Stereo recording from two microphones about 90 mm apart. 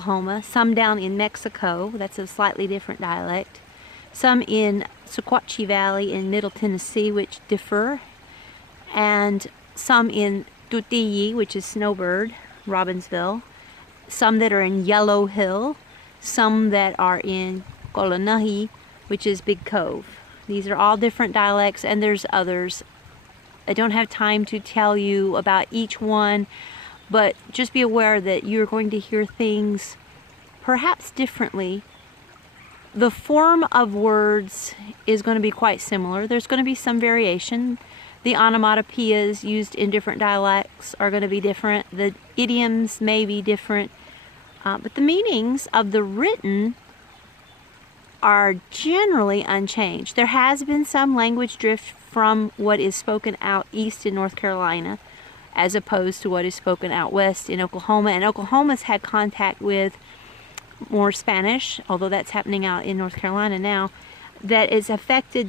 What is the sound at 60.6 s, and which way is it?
Speech, 75° left (ahead or behind).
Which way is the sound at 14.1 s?
60° left (ahead or behind).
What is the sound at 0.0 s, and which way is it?
Speech, 55° left (ahead or behind).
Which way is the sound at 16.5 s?
90° left.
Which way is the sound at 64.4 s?
45° left (ahead or behind).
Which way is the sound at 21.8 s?
65° left (ahead or behind).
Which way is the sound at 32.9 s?
70° left (ahead or behind).